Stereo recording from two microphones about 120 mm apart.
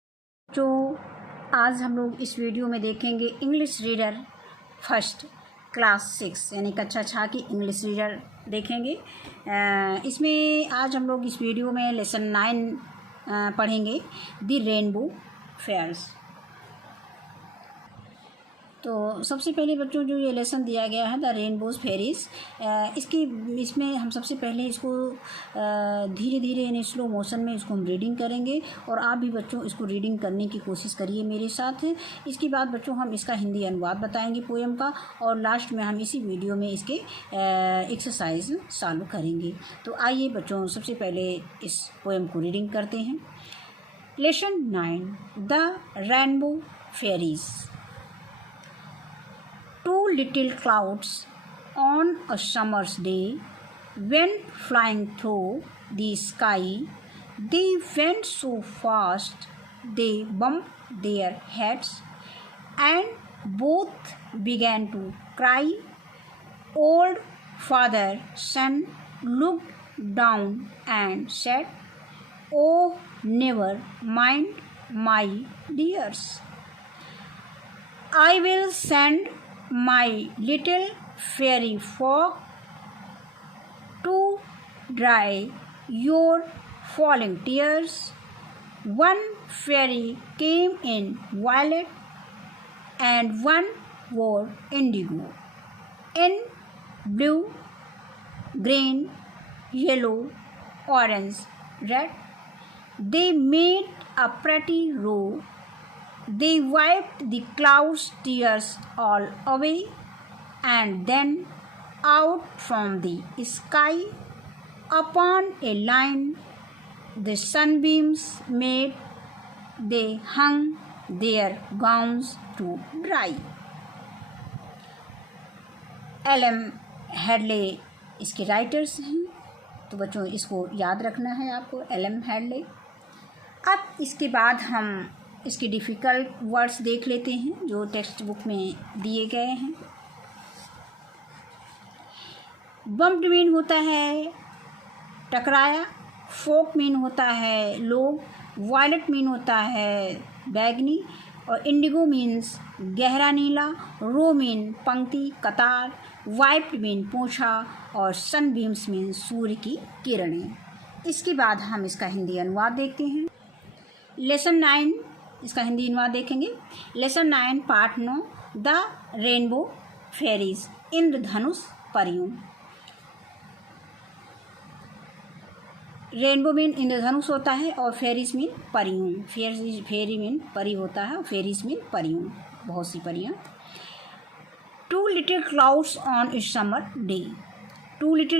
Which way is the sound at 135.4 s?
40° right (ahead or behind).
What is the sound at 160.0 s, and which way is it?
A woman's voice, 35° right (ahead or behind).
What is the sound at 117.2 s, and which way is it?
A woman's voice, 45° right (ahead or behind).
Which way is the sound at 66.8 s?
50° right (ahead or behind).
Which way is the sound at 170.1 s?
60° right (ahead or behind).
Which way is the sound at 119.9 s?
40° right (ahead or behind).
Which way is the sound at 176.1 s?
50° right (ahead or behind).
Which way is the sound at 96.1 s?
45° right (ahead or behind).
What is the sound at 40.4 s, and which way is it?
Speech, 55° right (ahead or behind).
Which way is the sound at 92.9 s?
45° right (ahead or behind).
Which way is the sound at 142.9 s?
45° right (ahead or behind).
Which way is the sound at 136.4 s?
40° right (ahead or behind).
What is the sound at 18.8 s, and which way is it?
A woman's voice, 50° right (ahead or behind).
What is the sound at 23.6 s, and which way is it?
Speech, 50° right (ahead or behind).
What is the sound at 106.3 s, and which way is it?
A woman's voice, 45° right (ahead or behind).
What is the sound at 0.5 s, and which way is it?
A woman's voice, 40° right (ahead or behind).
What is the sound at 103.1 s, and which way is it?
A woman's voice, 45° right (ahead or behind).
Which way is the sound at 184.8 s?
55° right (ahead or behind).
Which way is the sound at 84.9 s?
40° right (ahead or behind).